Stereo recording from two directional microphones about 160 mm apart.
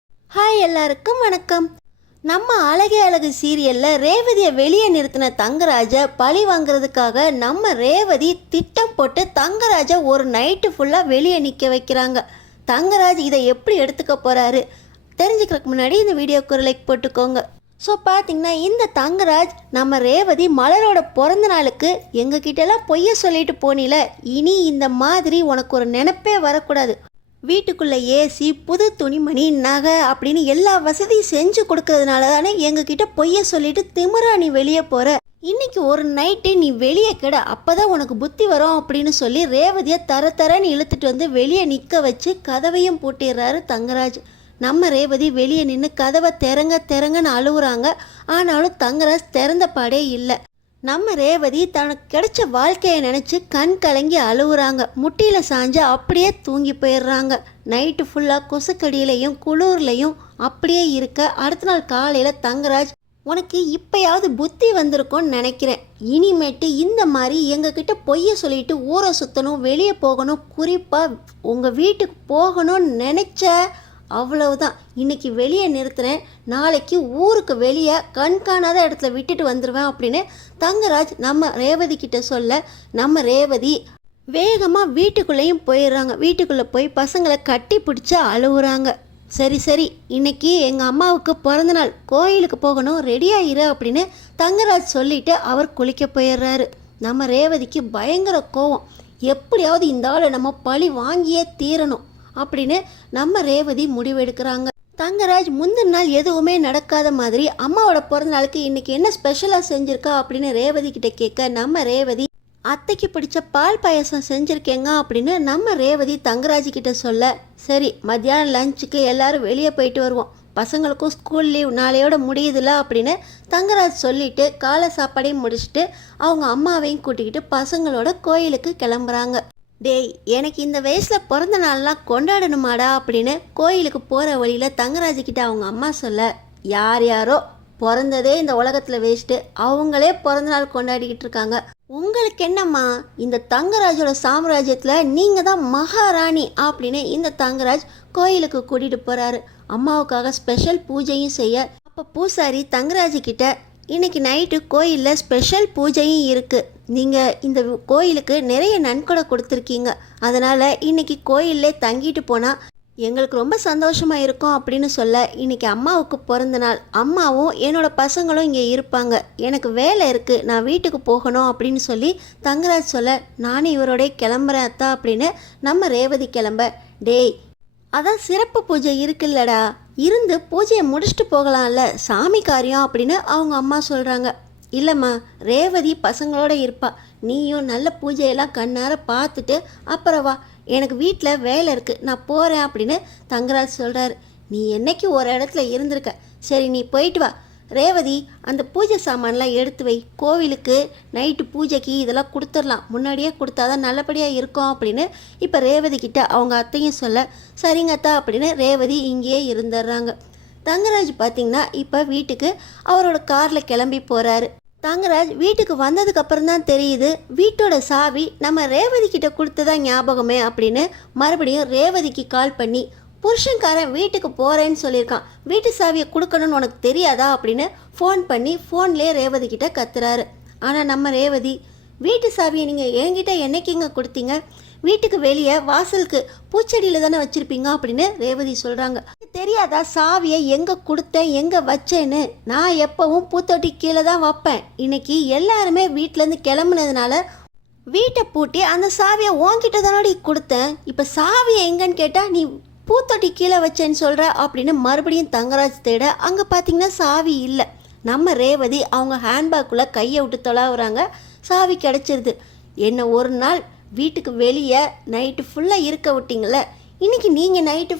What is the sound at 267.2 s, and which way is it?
Speech, 50° left (ahead or behind).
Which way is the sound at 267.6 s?
30° left (ahead or behind).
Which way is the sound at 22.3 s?
45° left (ahead or behind).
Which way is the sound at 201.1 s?
40° left (ahead or behind).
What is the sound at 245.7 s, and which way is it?
Speech, 30° left (ahead or behind).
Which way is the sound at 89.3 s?
40° left (ahead or behind).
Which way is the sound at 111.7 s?
35° left (ahead or behind).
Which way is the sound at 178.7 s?
40° left (ahead or behind).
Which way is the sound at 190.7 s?
40° left (ahead or behind).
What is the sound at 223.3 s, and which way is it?
A woman's voice, 30° left (ahead or behind).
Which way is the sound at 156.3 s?
40° left (ahead or behind).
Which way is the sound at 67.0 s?
35° left (ahead or behind).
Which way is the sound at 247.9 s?
40° left (ahead or behind).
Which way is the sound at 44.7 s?
45° left (ahead or behind).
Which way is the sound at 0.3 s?
45° left (ahead or behind).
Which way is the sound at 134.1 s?
30° left (ahead or behind).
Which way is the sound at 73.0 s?
35° left (ahead or behind).